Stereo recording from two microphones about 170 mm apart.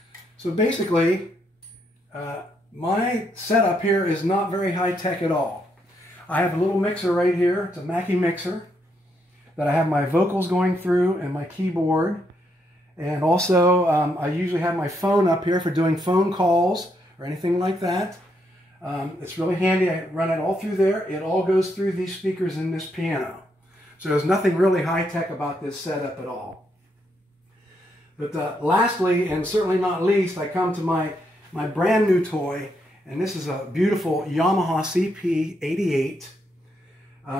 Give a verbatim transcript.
So basically, uh, my setup here is not very high-tech at all. I have a little mixer right here. It's a Mackie mixer that I have my vocals going through and my keyboard. And also, um, I usually have my phone up here for doing phone calls or anything like that. Um, it's really handy. I run it all through there. It all goes through these speakers in this piano. So there's nothing really high-tech about this setup at all. But uh, lastly, and certainly not least, I come to my, my brand new toy. And this is a beautiful Yamaha C P eighty-eight.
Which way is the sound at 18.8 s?
10° right (ahead or behind).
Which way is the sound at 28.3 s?
10° right (ahead or behind).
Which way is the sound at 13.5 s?
20° right (ahead or behind).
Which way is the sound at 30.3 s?
10° right (ahead or behind).